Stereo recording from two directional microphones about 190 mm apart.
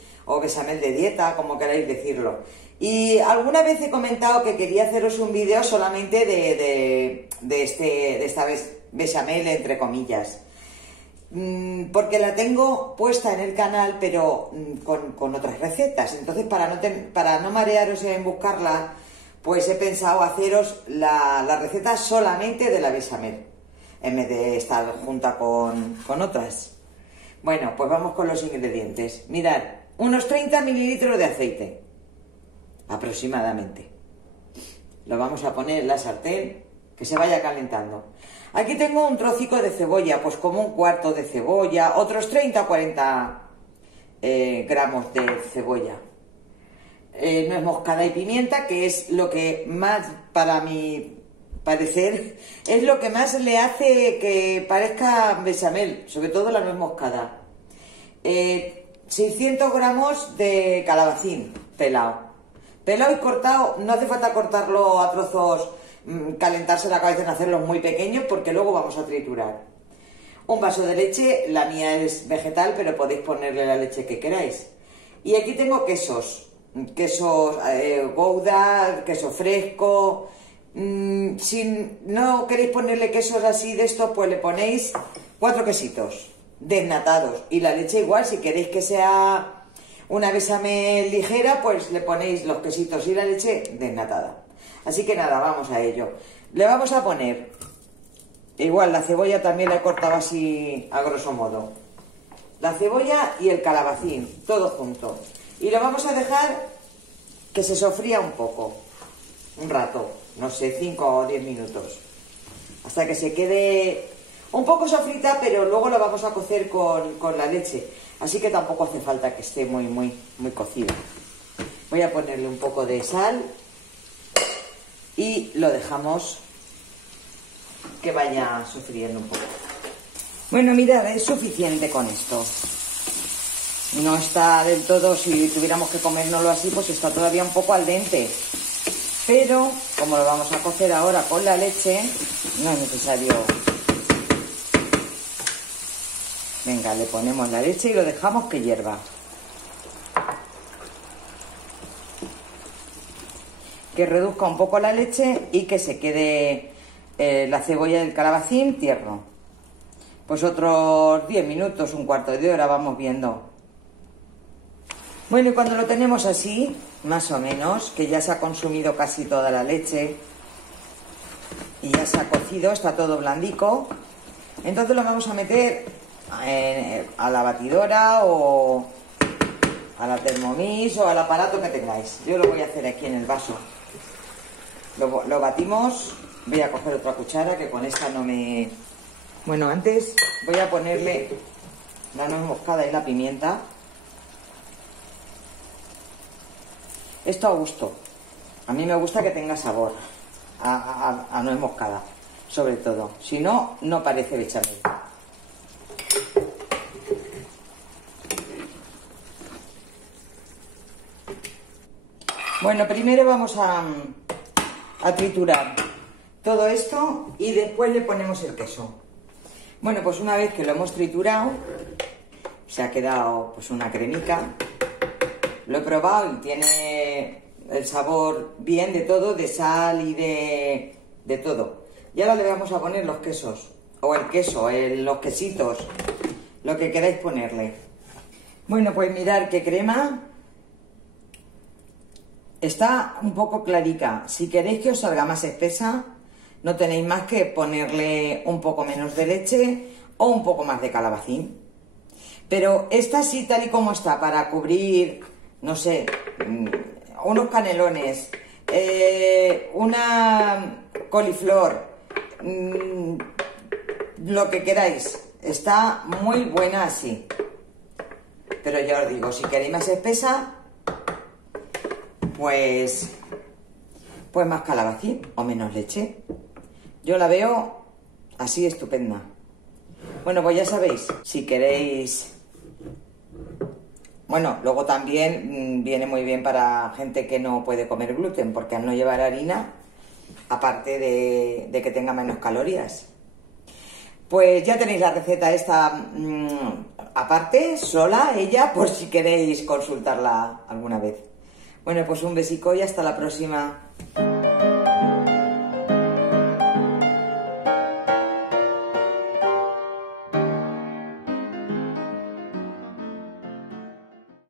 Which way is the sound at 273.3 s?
30° left (ahead or behind).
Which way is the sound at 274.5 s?
Centre (ahead or behind).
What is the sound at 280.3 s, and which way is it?
A man's voice, 25° right (ahead or behind).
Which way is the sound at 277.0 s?
25° right (ahead or behind).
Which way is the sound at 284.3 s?
30° right (ahead or behind).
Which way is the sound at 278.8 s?
25° right (ahead or behind).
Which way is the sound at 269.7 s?
25° right (ahead or behind).